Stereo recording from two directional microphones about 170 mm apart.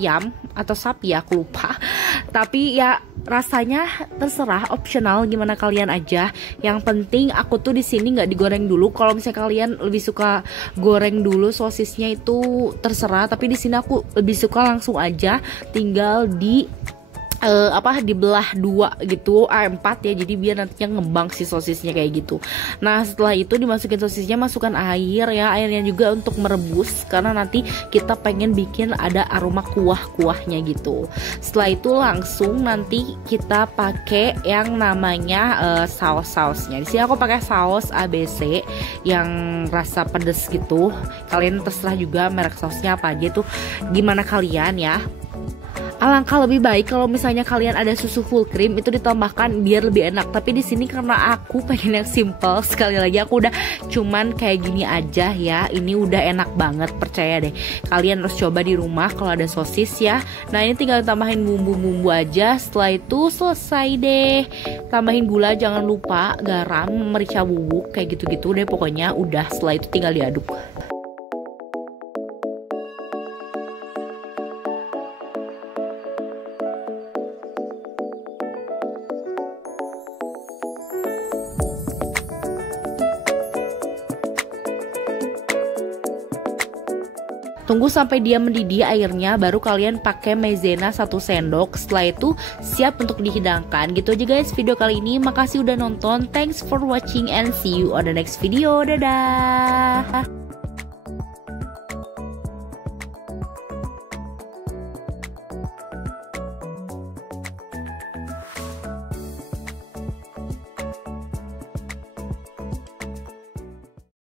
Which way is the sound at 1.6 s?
25° right (ahead or behind).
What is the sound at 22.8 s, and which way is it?
Speech, 20° right (ahead or behind).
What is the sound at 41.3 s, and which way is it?
Speech, 20° right (ahead or behind).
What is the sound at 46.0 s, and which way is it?
A woman's voice, 10° right (ahead or behind).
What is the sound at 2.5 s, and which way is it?
Speech, 20° right (ahead or behind).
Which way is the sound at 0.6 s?
20° right (ahead or behind).